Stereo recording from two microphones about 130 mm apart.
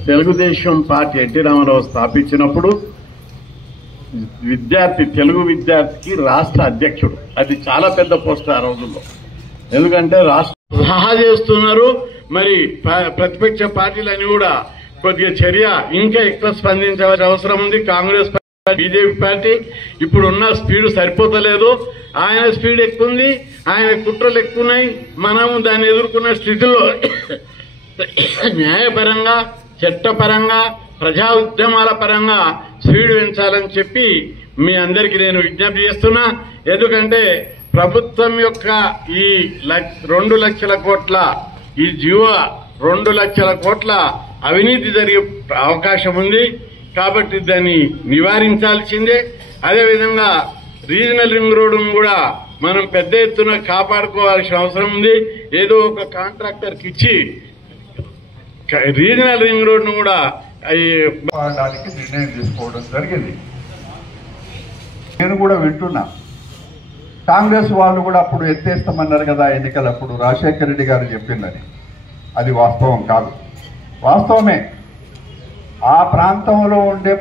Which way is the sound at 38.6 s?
40° left (ahead or behind).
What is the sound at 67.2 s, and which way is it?
A man's voice, 25° left (ahead or behind).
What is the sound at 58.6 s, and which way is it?
A man's voice, 40° left (ahead or behind).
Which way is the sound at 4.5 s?
35° left (ahead or behind).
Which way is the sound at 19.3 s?
35° left (ahead or behind).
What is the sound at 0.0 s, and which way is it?
A man's voice, 40° left (ahead or behind).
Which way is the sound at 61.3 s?
15° left (ahead or behind).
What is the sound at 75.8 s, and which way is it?
A man's voice, 25° left (ahead or behind).